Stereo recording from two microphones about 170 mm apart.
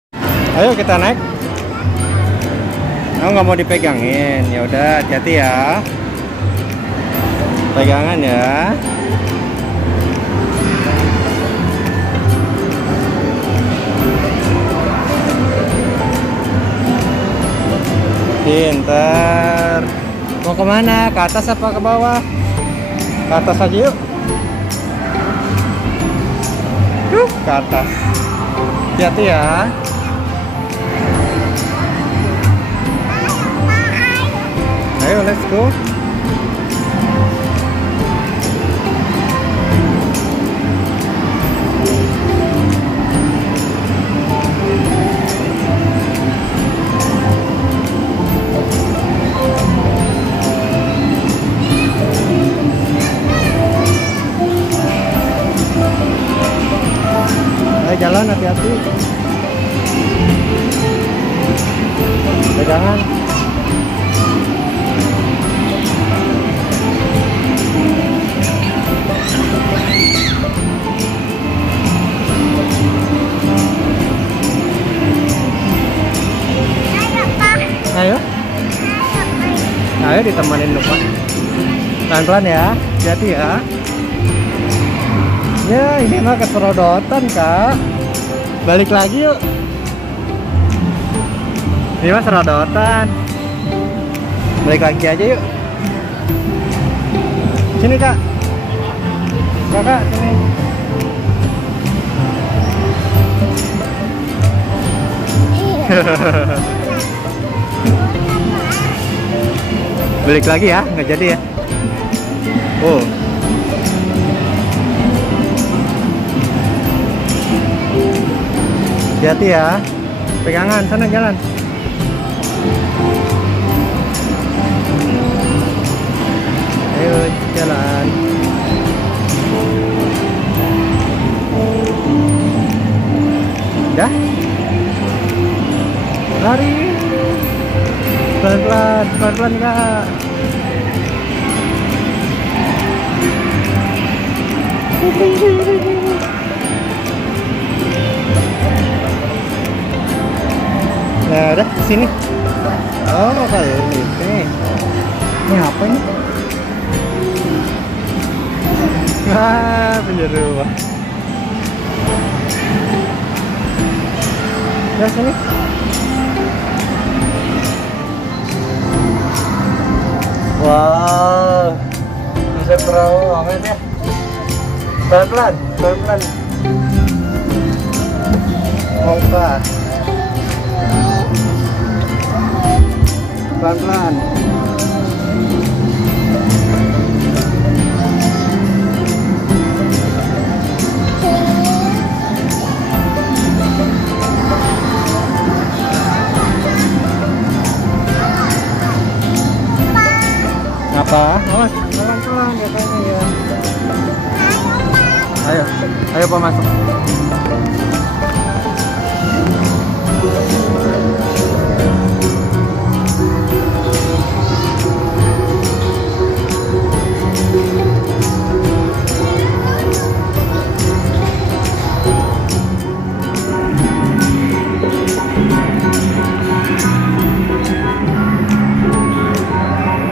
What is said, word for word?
Ayo kita naik. Oh, nggak mau dipegangin. Ya udah, hati-hati ya. Pegangan ya. Pintar. Mau kemana? Ke atas apa ke bawah? Ke atas aja yuk. Yuk, ke atas. Hati-hati ya. Ayo, let's go. Ayo jalan, hati-hati. Pegangan. Ayo, ayo ditemanin lupa. Pelan-pelan ya, hati-hati ya. Ya, ini mah keserodotan kak. Balik lagi yuk. Ini mah serodotan. Balik lagi aja yuk. Sini kak. Kakak sini. Balik lagi ya, nggak jadi ya. Oh. Hati-hati ya. Pegangan, sana jalan. Ayo jalan. Udah. Lari. Pelan-pelan, pelan-pelan kak. Nah, udah sini. Oh, kayak ini. Ini apa ini? Wah, penjuru. Ya sini. Wow, bisa terlalu banget ya. Pelan-pelan, pelan-pelan. Opa. Pelan-pelan. Apa? Awas, pelan-pelan katanya ya. Ayo, ayo Pak masuk.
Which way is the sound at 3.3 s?
5° left (ahead or behind).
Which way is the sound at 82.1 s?
5° left (ahead or behind).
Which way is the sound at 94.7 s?
15° left (ahead or behind).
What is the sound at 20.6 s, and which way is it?
Music, 5° left (ahead or behind).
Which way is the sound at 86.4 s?
5° left (ahead or behind).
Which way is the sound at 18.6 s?
10° left (ahead or behind).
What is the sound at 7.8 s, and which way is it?
Music, 5° left (ahead or behind).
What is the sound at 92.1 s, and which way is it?
Speech, centre (ahead or behind).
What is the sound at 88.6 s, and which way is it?
Speech, 35° left (ahead or behind).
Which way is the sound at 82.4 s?
15° left (ahead or behind).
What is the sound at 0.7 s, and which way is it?
Music, 5° left (ahead or behind).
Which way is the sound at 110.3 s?
5° left (ahead or behind).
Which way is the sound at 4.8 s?
10° left (ahead or behind).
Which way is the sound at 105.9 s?
Centre (ahead or behind).